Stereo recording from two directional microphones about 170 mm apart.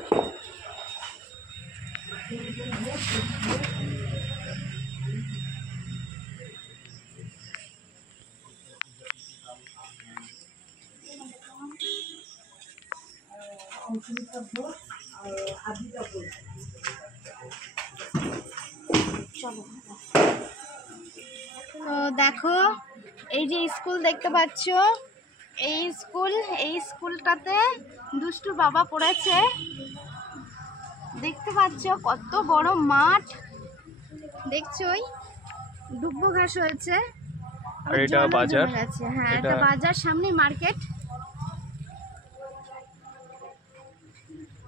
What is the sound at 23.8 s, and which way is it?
Speech, 10° left (ahead or behind).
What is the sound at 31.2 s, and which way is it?
Speech, 10° left (ahead or behind).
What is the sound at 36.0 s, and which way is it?
A woman's voice, 65° right (ahead or behind).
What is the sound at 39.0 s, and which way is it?
A woman's voice, 75° right (ahead or behind).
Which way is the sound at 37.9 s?
Centre (ahead or behind).